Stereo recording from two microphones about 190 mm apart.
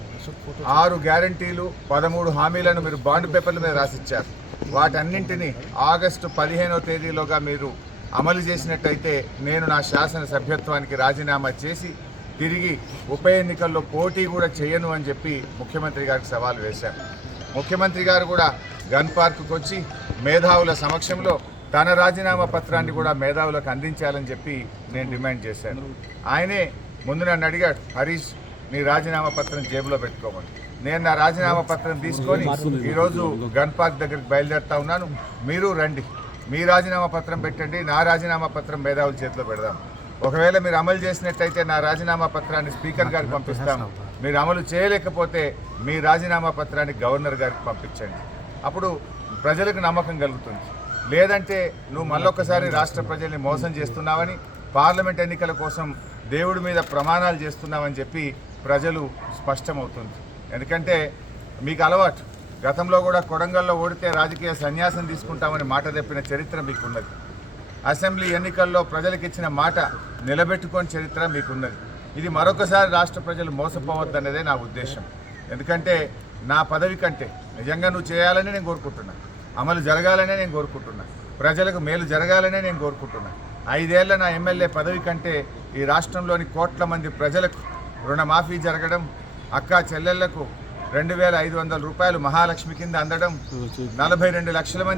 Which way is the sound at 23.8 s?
10° right (ahead or behind).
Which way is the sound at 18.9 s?
15° right (ahead or behind).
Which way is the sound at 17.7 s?
15° right (ahead or behind).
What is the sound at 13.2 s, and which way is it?
Speech, 10° right (ahead or behind).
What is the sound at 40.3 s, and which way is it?
Speech, 5° right (ahead or behind).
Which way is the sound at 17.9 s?
35° right (ahead or behind).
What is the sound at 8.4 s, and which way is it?
Speech, 35° right (ahead or behind).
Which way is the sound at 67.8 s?
Centre (ahead or behind).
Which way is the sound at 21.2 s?
5° right (ahead or behind).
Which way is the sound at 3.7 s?
10° right (ahead or behind).